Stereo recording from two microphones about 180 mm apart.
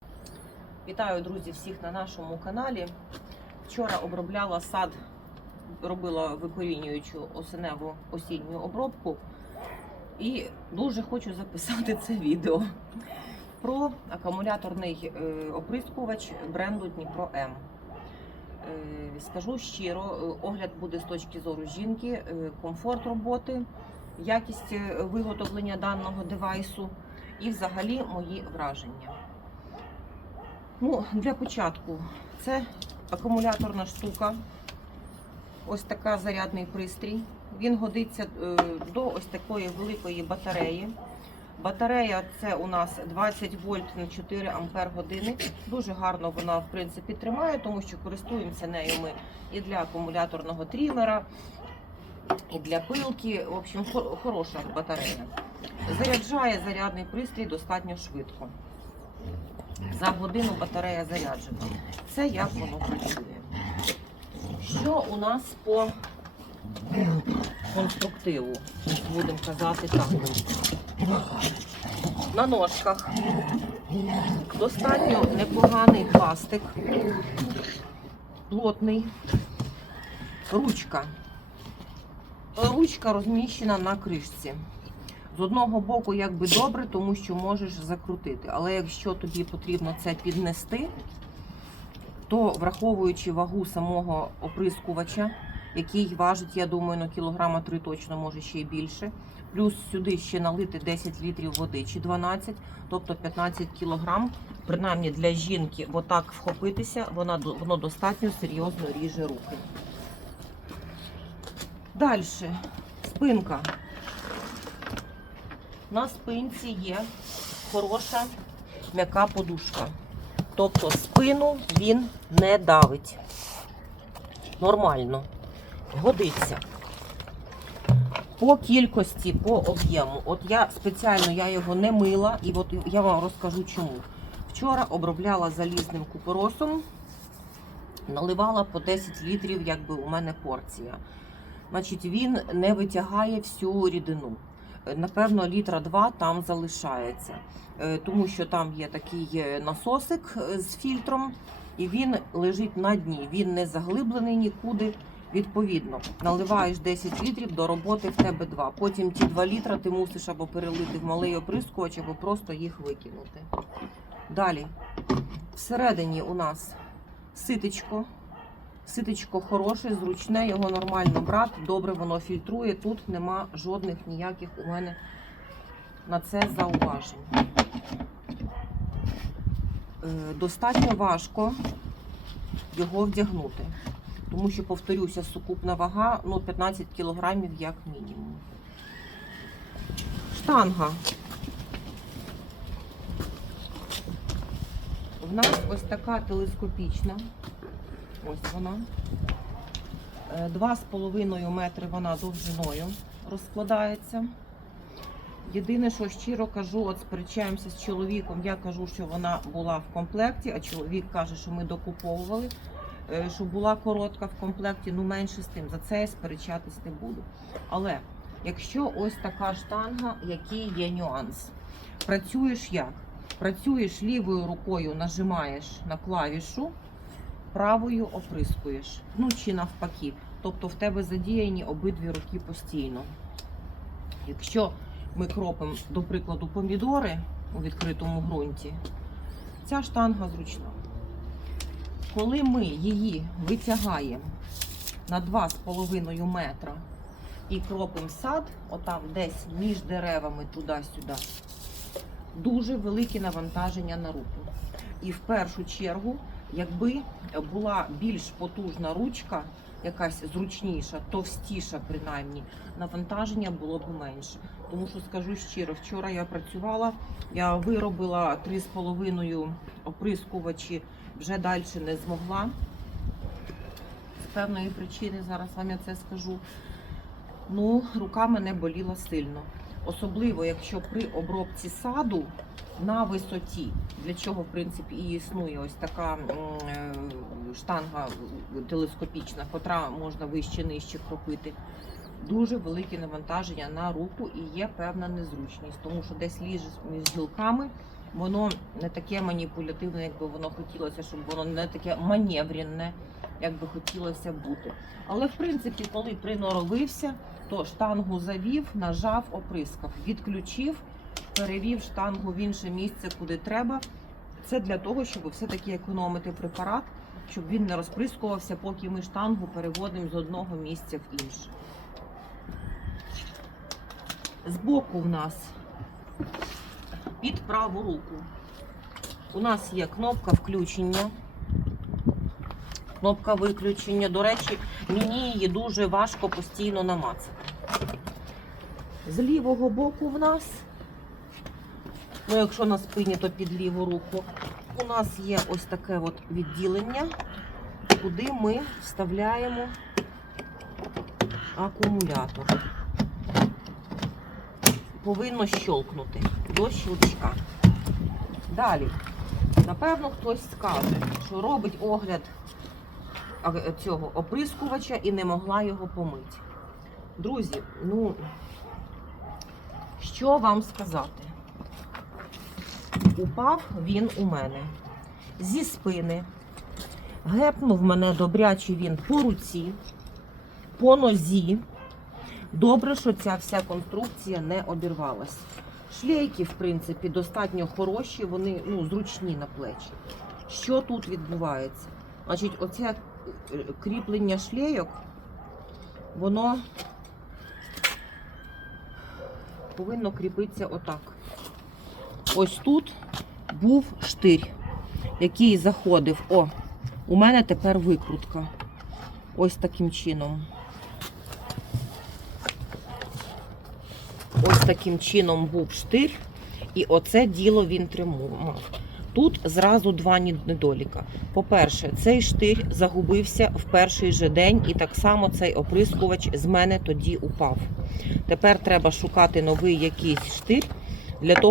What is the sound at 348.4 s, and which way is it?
A woman's voice, 10° right (ahead or behind).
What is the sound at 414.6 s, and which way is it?
Speech, 50° right (ahead or behind).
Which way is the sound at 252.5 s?
5° right (ahead or behind).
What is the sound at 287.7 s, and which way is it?
Speech, centre (ahead or behind).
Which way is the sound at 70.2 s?
25° left (ahead or behind).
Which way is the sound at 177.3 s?
5° left (ahead or behind).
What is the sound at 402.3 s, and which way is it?
Speech, 35° right (ahead or behind).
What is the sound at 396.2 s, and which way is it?
A woman's voice, 20° right (ahead or behind).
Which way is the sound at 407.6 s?
50° right (ahead or behind).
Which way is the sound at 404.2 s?
55° right (ahead or behind).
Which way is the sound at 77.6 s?
60° left (ahead or behind).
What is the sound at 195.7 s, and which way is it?
Speech, 5° right (ahead or behind).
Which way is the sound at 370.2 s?
5° right (ahead or behind).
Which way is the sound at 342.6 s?
15° right (ahead or behind).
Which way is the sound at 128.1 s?
5° right (ahead or behind).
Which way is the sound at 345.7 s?
5° right (ahead or behind).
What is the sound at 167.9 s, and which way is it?
Speech, 15° right (ahead or behind).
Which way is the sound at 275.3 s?
Centre (ahead or behind).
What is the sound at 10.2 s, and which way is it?
Speech, 5° right (ahead or behind).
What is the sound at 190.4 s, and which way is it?
Speech, 10° right (ahead or behind).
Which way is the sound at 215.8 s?
Centre (ahead or behind).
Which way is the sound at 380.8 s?
20° right (ahead or behind).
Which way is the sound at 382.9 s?
15° right (ahead or behind).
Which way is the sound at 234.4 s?
5° right (ahead or behind).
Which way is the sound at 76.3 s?
15° right (ahead or behind).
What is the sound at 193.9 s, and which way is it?
Vehicle, 40° left (ahead or behind).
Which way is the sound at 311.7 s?
5° right (ahead or behind).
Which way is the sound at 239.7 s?
5° right (ahead or behind).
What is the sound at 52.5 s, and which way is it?
Speech, 10° right (ahead or behind).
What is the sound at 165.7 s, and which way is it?
Speech, 15° right (ahead or behind).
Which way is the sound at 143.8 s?
15° right (ahead or behind).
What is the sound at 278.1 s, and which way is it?
A woman's voice, 5° right (ahead or behind).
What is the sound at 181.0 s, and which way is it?
Speech, 15° right (ahead or behind).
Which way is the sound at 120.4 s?
10° right (ahead or behind).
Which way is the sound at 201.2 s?
Centre (ahead or behind).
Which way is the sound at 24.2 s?
5° right (ahead or behind).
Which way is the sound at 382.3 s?
35° right (ahead or behind).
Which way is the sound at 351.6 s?
Centre (ahead or behind).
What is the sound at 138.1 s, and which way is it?
Speech, 20° right (ahead or behind).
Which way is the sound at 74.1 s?
45° left (ahead or behind).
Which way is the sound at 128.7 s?
25° right (ahead or behind).